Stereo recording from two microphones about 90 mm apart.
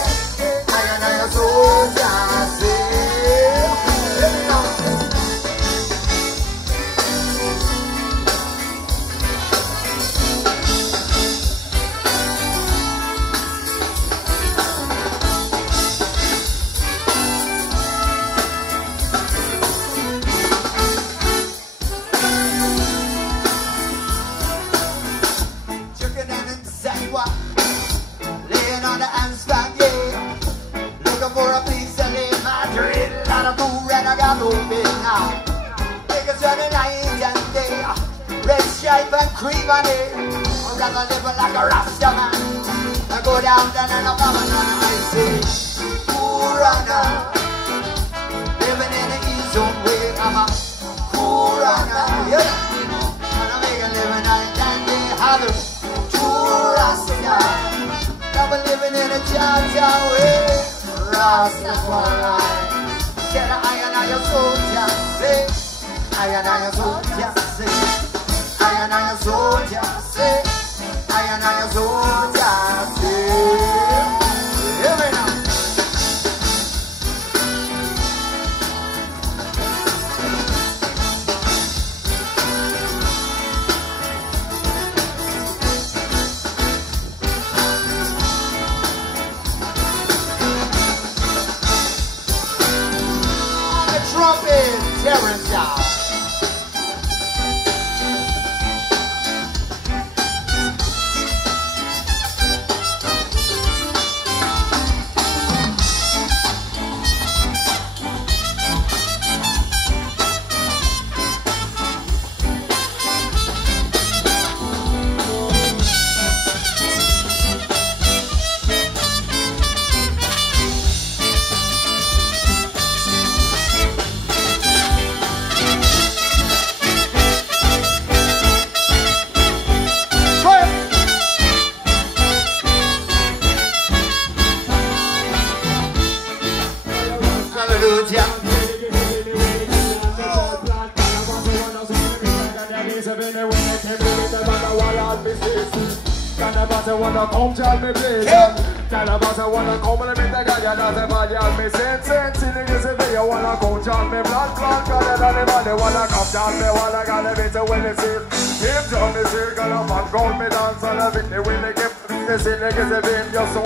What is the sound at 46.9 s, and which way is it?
Music, 45° right (ahead or behind).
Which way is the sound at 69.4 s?
40° right (ahead or behind).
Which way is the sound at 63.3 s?
40° right (ahead or behind).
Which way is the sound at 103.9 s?
Centre (ahead or behind).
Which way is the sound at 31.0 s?
45° right (ahead or behind).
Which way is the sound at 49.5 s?
40° right (ahead or behind).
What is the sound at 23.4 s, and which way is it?
Music, 40° right (ahead or behind).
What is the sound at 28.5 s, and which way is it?
Music, 40° right (ahead or behind).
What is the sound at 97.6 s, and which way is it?
Music, 45° right (ahead or behind).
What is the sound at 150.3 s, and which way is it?
Music, 50° left (ahead or behind).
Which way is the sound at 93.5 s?
45° right (ahead or behind).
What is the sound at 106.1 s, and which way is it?
Music, centre (ahead or behind).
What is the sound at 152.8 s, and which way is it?
Music, 30° left (ahead or behind).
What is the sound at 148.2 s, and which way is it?
Music, centre (ahead or behind).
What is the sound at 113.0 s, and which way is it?
Music, centre (ahead or behind).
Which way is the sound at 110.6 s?
5° right (ahead or behind).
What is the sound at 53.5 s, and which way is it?
Music, 45° right (ahead or behind).